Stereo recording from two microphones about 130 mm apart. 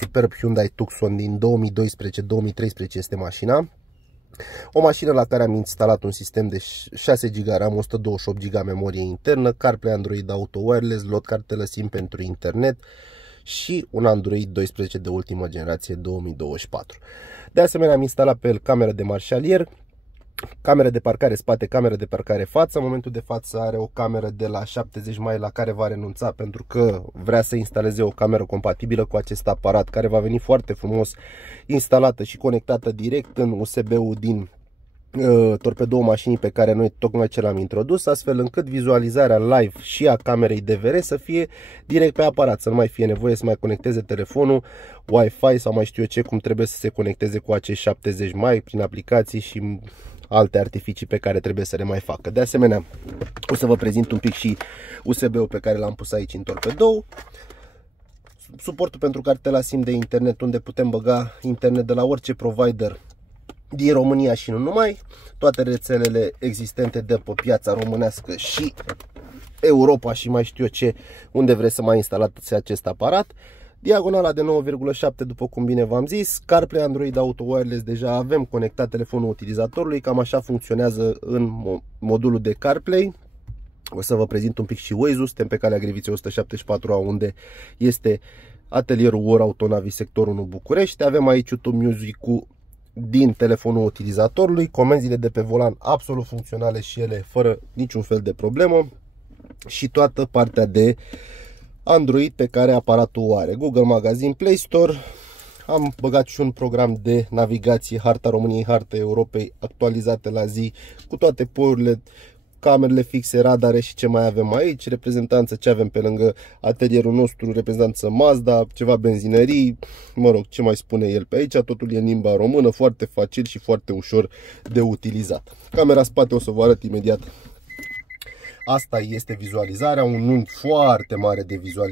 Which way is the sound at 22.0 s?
15° right (ahead or behind).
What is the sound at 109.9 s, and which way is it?
Speech, 65° right (ahead or behind).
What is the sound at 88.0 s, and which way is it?
Speech, 15° right (ahead or behind).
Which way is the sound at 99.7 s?
90° right.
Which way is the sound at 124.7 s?
75° right (ahead or behind).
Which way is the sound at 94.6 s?
20° right (ahead or behind).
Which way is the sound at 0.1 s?
25° right (ahead or behind).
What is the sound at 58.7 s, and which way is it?
Speech, 25° right (ahead or behind).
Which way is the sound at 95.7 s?
20° right (ahead or behind).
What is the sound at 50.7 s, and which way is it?
Speech, 20° right (ahead or behind).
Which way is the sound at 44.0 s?
20° right (ahead or behind).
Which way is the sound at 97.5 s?
65° right (ahead or behind).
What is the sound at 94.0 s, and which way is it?
Speech, 30° right (ahead or behind).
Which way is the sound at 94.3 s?
45° right (ahead or behind).